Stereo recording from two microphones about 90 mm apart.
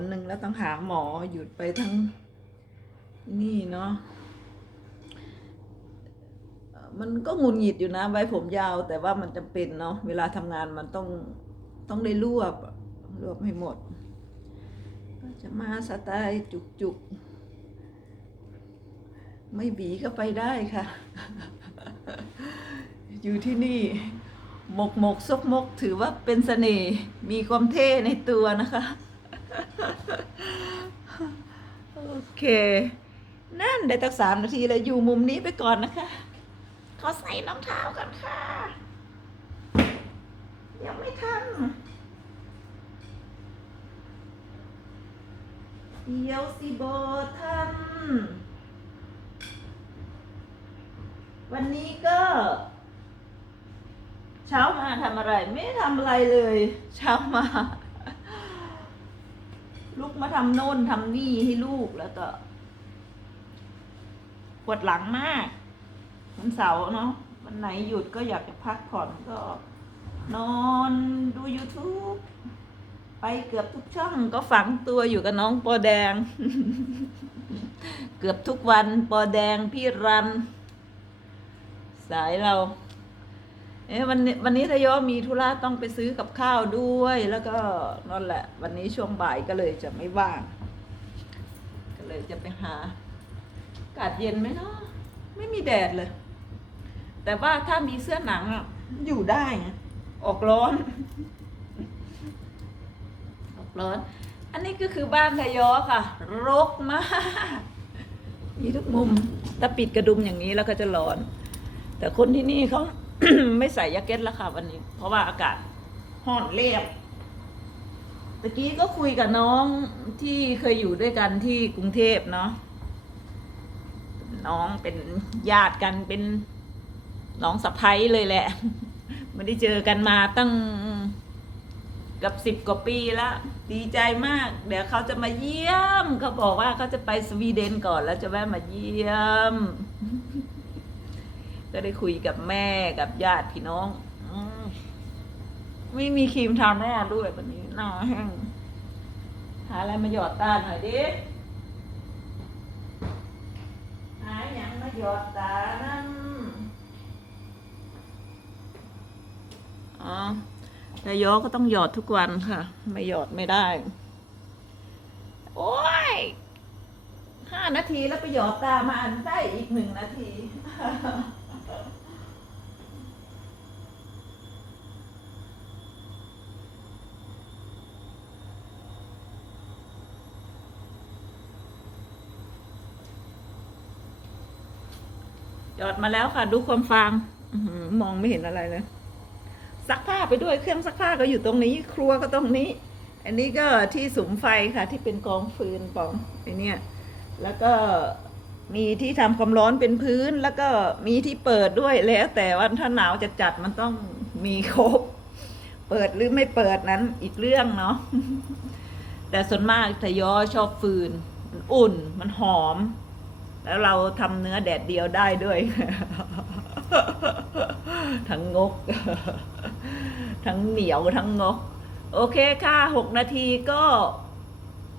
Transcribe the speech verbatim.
หนึ่งแล้วต้องหาหมอหยุดไปทั้งนี่เนาะมันก็หงุดหงิดอยู่นะไว้ผมยาวแต่ว่ามันจำเป็นเนาะเวลาทำงานมันต้องต้องได้รวบรวบให้หมดก็จะมาสไตล์จุกๆไม่บีก็ไปได้ค่ะ อยู่ที่นี่หมกหมกซกมกถือว่าเป็นเสน่ห์มีความเท่ในตัวนะคะ โอเคนั่นได้ตั้งสามนาทีเลยอยู่มุมนี้ไปก่อนนะคะขอใส่รองเท้ากันค่ะยังไม่ทันเดี๋ยวสิบ่ทันวันนี้ก็เช้ามาทำอะไรไม่ทำอะไรเลยเช้ามาลุกมาทำโน่นทำนี่ให้ลูกแล้วก็ปวดหลังมากวันเสาร์เนาะวันไหนหยุดก็อยากจะพักผ่อนก็นอนดู ยูทูบ ไปเกือบทุกช่องก็ฝังตัวอยู่กับน้องปอแดง เกือบทุกวันปอแดงพี่รันสายเราเอ๊ะวันนี้วันนี้ทยอมีธุระต้องไปซื้อกับข้าวด้วยแล้วก็นั่นแหละวันนี้ช่วงบ่ายก็เลยจะไม่ว่างก็เลยจะไปหาอากาศเย็นไหมเนาะไม่มีแดดเลยแต่ว่าถ้ามีเสื้อหนังอยู่ได้ออกร้อนออกร้อนอันนี้ก็คือบ้านทยอค่ะรกมากมีทุกมุมถ้าปิดกระดุมอย่างนี้แล้วก็จะร้อนแต่คนที่นี่เขา ไม่ใส่แจ็คเก็ตแล้วค่ะวันนี้เพราะว่าอากาศร้อนเรียบตะกี้ก็คุยกับน้องที่เคยอยู่ด้วยกันที่กรุงเทพเนาะน้องเป็นญาติกันเป็นน้องสะใภ้เลยแหละไม่ได้เจอกันมาตั้งกับสิบกว่าปีแล้วดีใจมากเดี๋ยวเขาจะมาเยี่ยมเขาบอกว่าเขาจะไปสวีเดนก่อนแล้วจะแวะมาเยี่ยมก็ได้คุยกับแม่กับญาติพี่น้องไม่มีครีมทาหน้าด้วยวันนี้หน้าแห้งหาอะไรมาหยอดตาหน่อยดิหาอย่างมาหยอดตานั่นอ๋อแต่ยอก็ต้องหยอดทุกวันค่ะไม่หยอดไม่ได้โอ้ยห้านาทีแล้วไปหยอดตามาได้อีกหนึ่งนาทีหยอดมาแล้วค่ะดูความฟางมองไม่เห็นอะไรเลยซักผ้าไปด้วยเครื่องซักผ้าก็อยู่ตรงนี้ครัวก็ตรงนี้อันนี้ก็ที่สุมไฟค่ะที่เป็นกองฟืนปองไอเนี้ยแล้วก็มีที่ทำความร้อนเป็นพื้นแล้วก็มีที่เปิดด้วยแล้วแต่ว่าถ้าหนาวจะจัดมันต้องมีครบเปิดหรือไม่เปิดนั้นอีกเรื่องเนาะแต่ส่วนมากทยอชอบฟืนมันอุ่นมันหอมแล้วเราทำเนื้อแดดเดียวได้ด้วยทั้งงกทั้งเหนียวทั้งงกโอเคค่ะหกนาทีก็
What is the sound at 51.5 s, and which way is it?
Speech, 30° right (ahead or behind).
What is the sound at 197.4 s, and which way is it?
Speech, 35° left (ahead or behind).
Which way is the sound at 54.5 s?
20° right (ahead or behind).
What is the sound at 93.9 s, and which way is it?
A woman's voice, centre (ahead or behind).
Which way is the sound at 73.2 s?
25° right (ahead or behind).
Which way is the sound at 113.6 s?
5° left (ahead or behind).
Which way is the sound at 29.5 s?
25° left (ahead or behind).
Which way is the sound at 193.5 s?
20° left (ahead or behind).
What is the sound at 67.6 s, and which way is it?
A woman's voice, 20° right (ahead or behind).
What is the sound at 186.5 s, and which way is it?
A woman's voice, 15° left (ahead or behind).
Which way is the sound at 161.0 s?
20° left (ahead or behind).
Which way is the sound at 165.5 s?
10° left (ahead or behind).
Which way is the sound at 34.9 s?
5° left (ahead or behind).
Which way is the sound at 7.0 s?
Centre (ahead or behind).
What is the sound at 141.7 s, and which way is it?
A woman's voice, centre (ahead or behind).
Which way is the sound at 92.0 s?
Centre (ahead or behind).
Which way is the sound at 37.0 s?
5° left (ahead or behind).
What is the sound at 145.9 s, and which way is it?
A woman's voice, 10° left (ahead or behind).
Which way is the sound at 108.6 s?
Centre (ahead or behind).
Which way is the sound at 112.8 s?
15° left (ahead or behind).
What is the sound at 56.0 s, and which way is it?
A woman's voice, 25° left (ahead or behind).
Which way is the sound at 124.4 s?
5° right (ahead or behind).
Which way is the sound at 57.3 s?
5° right (ahead or behind).